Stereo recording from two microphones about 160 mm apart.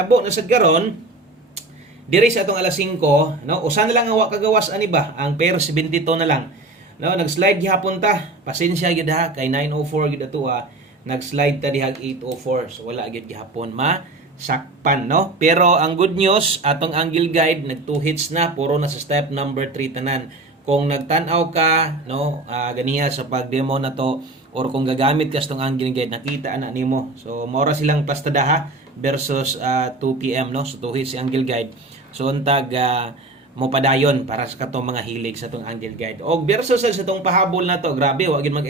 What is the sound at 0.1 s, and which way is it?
Speech, 50° right (ahead or behind).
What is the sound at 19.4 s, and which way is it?
Speech, 45° right (ahead or behind).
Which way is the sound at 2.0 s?
45° right (ahead or behind).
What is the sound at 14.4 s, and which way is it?
Speech, 55° right (ahead or behind).